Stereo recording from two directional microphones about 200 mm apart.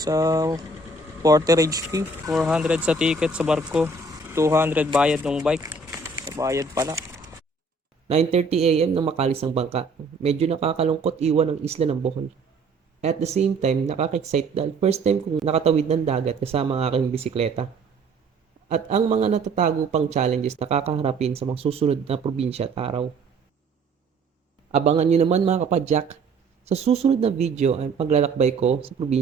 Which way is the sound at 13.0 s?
35° right (ahead or behind).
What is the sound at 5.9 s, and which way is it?
Bird, 15° right (ahead or behind).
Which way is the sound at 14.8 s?
30° right (ahead or behind).